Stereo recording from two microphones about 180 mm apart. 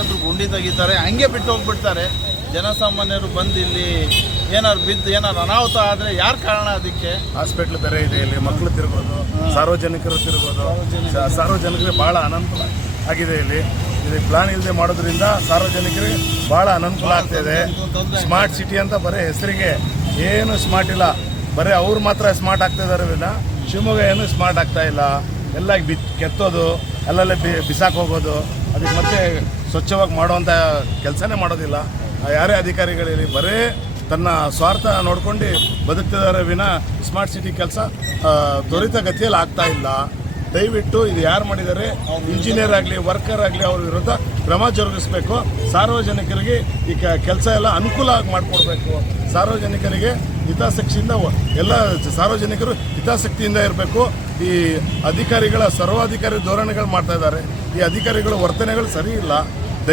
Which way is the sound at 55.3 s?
5° right (ahead or behind).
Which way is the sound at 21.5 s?
5° left (ahead or behind).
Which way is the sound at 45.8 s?
35° right (ahead or behind).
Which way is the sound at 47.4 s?
Centre (ahead or behind).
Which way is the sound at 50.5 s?
5° right (ahead or behind).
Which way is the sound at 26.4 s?
Centre (ahead or behind).